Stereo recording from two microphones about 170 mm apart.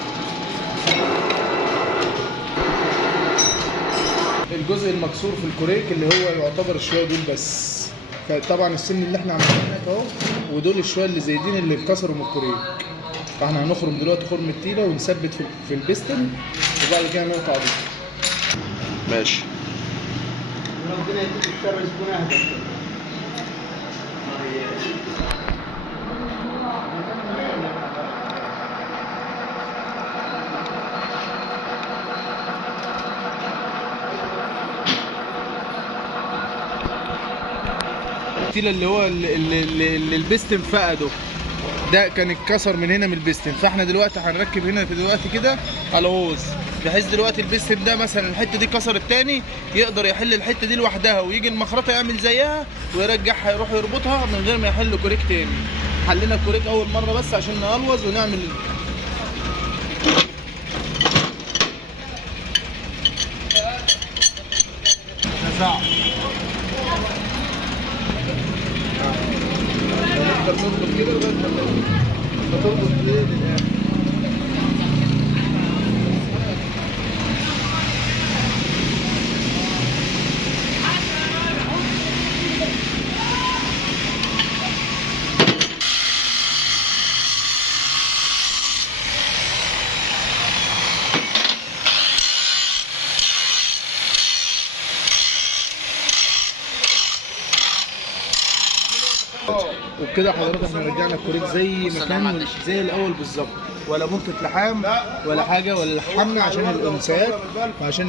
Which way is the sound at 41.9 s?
70° right (ahead or behind).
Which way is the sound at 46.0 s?
50° right (ahead or behind).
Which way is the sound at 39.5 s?
35° right (ahead or behind).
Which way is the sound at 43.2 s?
65° right (ahead or behind).